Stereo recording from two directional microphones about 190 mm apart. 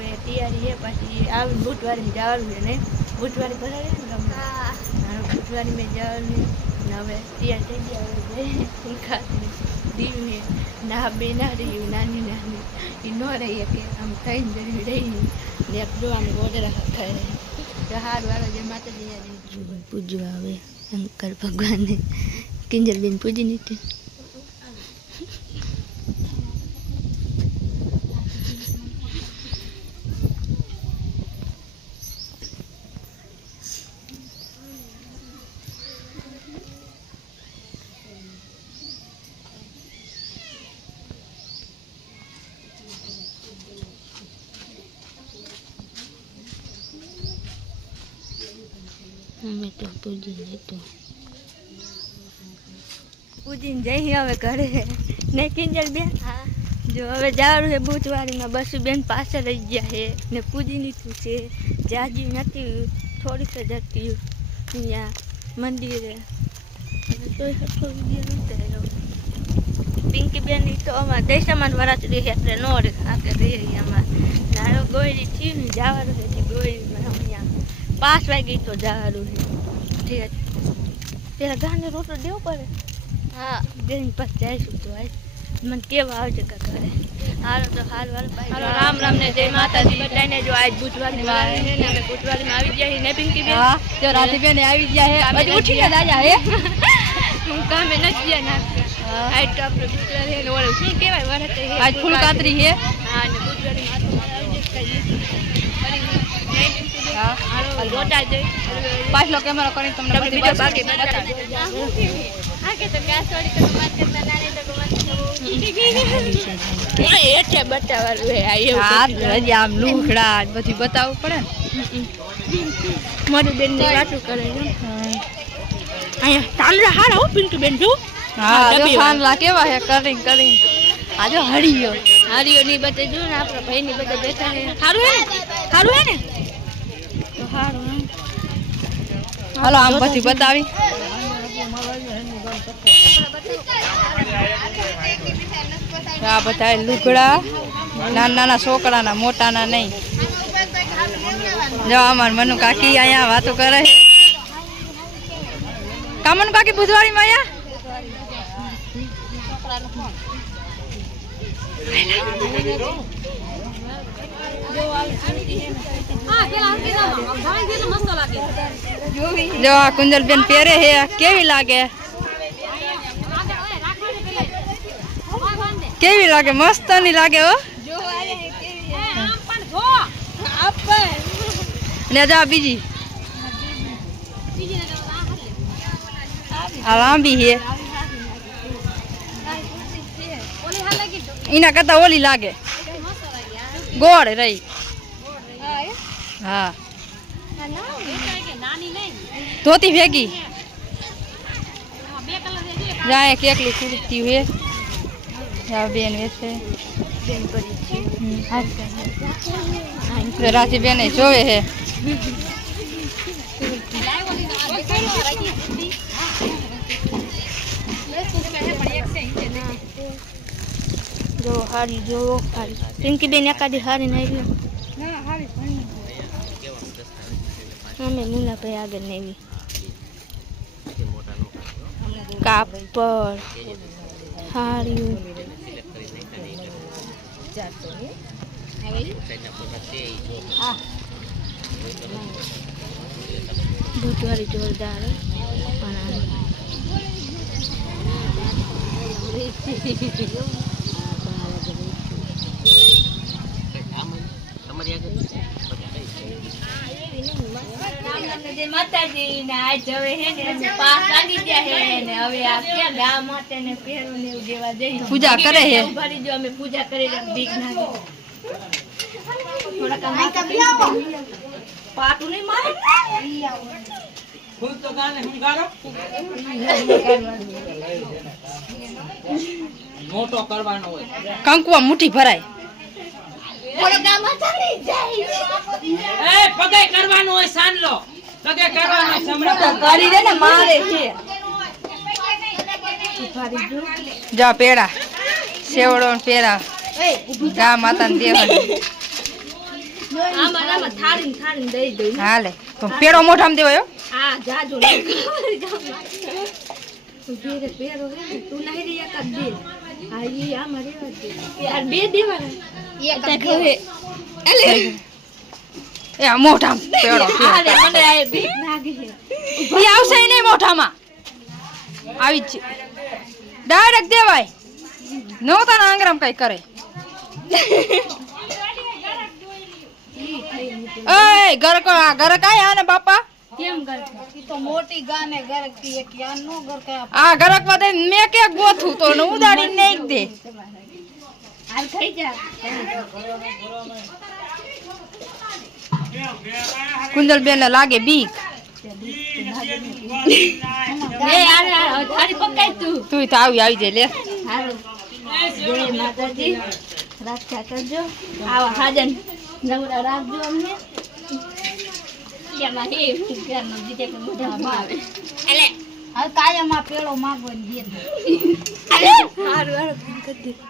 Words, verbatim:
તૈયારી છે પાછી આ બુધવારે જવાનું છે ને બુધવારે ભરાય ને તમને બુધવારે મેં જવાનું ને હવે તૈયાર થઈ ગયા ખાતી દીવને ના બે ના રહી નાની નાની એ ન રહી કે આમ થઈ જરી રહી ને જોવાનું ગોદરા ખાય તો હાર વાળો જે માતાજી પૂજવા આવે શંકર ભગવાનને કિંજલબેન પૂજી નીતિ અમે તો પૂજી લીધું પૂજીને જઈએ હવે ઘરે ને કિંજલબેન હા જો હવે જવાનું છે બુધવારીમાં બસુબેન પાસે રહી ગયા છે ને પૂજી લીધું છે જાજી નથી થોડીક જ હતી અહીંયા મંદિરે તોય સરખો વિડીયો ઉતાર્યો પિંકીબેન તો અમારા દેશામાં વરાત રહી એટલે નો રે આકે રહી અમાર નાનો ગોયરી થયું ને જવાનું છે ગોયરીમાં અહીંયા પાંચ વાગે તો જવાનું છે ઠીક પેલા ગાને રોટલો દેવો પડે હા બેન પાસે જઈશું તો આજ મને કેવા આવશે કે ઘરે હાલો તો હાલ વાલ હાલો રામ રામ ને જય માતાજી બધાને જો આજ બુધવારની વાર છે ને અમે બુધવારમાં આવી ગયા ને પિંકી બેન હા તો રાધીબેન આવી ગયા છે અમે ઉઠી ગયા દાદા હે હું કામે નથી ગયા ના આજ તો આપણે બુધવારે ને ઓલે શું કહેવાય વરત છે આજ ફૂલ કાતરી છે હા ને બુધવારી માથું આવજે કઈ હા હાલો ગોટા જઈ પાછલો કેમેરો કરી તમને બીજો બાકી બતાવી આ કે તો ગાસવાડી તો વાત કરતા નાને તો ગમત તો એ એટલે બતાવવાનું હે આ એવું હા હજી આમ લુખડા બધી બતાવવું પડે ને મારી બેન ની વાતો કરે છે આયા તાંદરા હારા હો પિંકી બેન જો હા જો તાંદરા કેવા હે કરી કરી આ જો હરિયો હરિયો ની બતે જો ને આપણા ભાઈ ની બતે બેઠા હે સારું હે ને સારું હે ને તો સારું હાલો આમ પછી બતાવી આ બધા લુગડા નાના નાના છોકરાના મોટાના નહીં જો અમાર મનુ કાકી અહીંયા વાતો કરે કામન કાકી બુધવારી માં આયા જો આ કુંજલબેન પહેરે હે કેવી લાગે કેવી લાગે મસ્ત ની લાગે હો ને જા બીજી આ લાંબી હે એના કરતા ઓલી લાગે ગોળ રહી હા ધોતી ભેગી જાય કેટલી કુર્તી હોય બેન વેચે રાશી બેન જોવે હે જો હારી જો હારી પિંકી બેન એકાદી હારી નહીં અમે મુલા ભાઈ આગળ નહીં કાપડ હારી બુધવારી જોરદાર માતાજી ને આજ હવે હે ને પાસ લાગી ગયા હે ને હવે આ ક્યાં ગામ માટે ને પહેરો ને એવું દેવા જઈ પૂજા કરે હે ભરી જો અમે પૂજા કરી દીક નાખી થોડા કામ પાટું નહીં મારે ફૂલ તો ગાને હું ગારો મોટો કરવાનો હોય કંકુવા મુઠ્ઠી ભરાય થોડા કામ ચાલી જાય એ પગે કરવાનો હોય સાંડલો પગે કરવાનો સમરા કરી દે ને મારે છે જા પેડા સેવડો ને પેડા જા માતાને દેવાની આ મારામાં થાળી થાળી દઈ દઉં હાલે તો પેડો મોઢામાં દેવાયો હા જાજો તું જે પેરો હે તું નહીં રે એક દે હા ઈ આ મારી વાત યાર બે દેવાના એક કહે એલે એ મોઢામાં પેડો હાલે મને આ બીક લાગે છે ઈ આવશે નહીં મોઢામાં આવી જ ડાયરેક્ટ દેવાય નો તારા આંગરામ કઈ કરે એ ગરક આ ગરક આય આને બાપા કેમ ગરક ઈ તો મોટી ગાને ગરક કી એક યાન નો ગરક આ ગરક વાદે મે કે ગોથું તો ને ઉડાડી નઈ દે હાલ થઈ જા કુંજલ બેન લાગે બીક એ આરે થાળી પકાઈ તું તું તો આવી આવી જાય લે હાલો જય માતાજી રક્ષા કરજો આવા હાજન નવરા રાખજો અમને યામાં હે ફુકરનો દીતે કે મોઢા આવે એટલે આ કાયમાં પેળો માંગવાની દે અરે હારું હારું કરી દે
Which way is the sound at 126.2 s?
25° left (ahead or behind).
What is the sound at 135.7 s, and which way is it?
Speech, 35° left (ahead or behind).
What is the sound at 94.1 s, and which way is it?
Speech, 20° right (ahead or behind).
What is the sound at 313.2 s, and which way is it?
A child's voice, 30° left (ahead or behind).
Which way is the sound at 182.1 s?
5° left (ahead or behind).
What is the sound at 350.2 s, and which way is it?
Speech, 45° left (ahead or behind).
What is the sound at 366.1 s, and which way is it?
A woman's voice, 5° right (ahead or behind).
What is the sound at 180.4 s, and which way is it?
Clip-clop, 15° left (ahead or behind).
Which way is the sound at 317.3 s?
15° left (ahead or behind).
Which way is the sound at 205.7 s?
5° left (ahead or behind).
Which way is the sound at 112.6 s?
20° left (ahead or behind).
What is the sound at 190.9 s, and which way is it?
Children playing, 25° left (ahead or behind).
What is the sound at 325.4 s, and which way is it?
A woman's voice, 5° left (ahead or behind).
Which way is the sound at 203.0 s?
Centre (ahead or behind).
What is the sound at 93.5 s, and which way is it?
Speech, 10° right (ahead or behind).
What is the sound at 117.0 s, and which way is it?
Speech, 25° left (ahead or behind).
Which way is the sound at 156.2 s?
5° left (ahead or behind).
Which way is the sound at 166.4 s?
25° right (ahead or behind).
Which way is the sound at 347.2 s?
Centre (ahead or behind).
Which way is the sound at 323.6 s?
Centre (ahead or behind).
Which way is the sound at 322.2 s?
5° left (ahead or behind).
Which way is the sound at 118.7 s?
5° right (ahead or behind).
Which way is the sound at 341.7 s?
5° right (ahead or behind).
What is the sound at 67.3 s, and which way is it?
Speech, 25° right (ahead or behind).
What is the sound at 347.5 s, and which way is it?
A woman's voice, centre (ahead or behind).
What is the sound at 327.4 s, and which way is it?
Speech, 50° left (ahead or behind).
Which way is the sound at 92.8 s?
Centre (ahead or behind).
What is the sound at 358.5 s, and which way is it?
A woman's voice, 15° right (ahead or behind).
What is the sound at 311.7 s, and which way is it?
Speech, 5° left (ahead or behind).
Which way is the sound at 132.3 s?
25° left (ahead or behind).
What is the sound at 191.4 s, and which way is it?
Speech, 10° left (ahead or behind).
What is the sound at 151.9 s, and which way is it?
Speech, 5° left (ahead or behind).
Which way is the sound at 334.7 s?
Centre (ahead or behind).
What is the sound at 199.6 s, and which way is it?
Speech, centre (ahead or behind).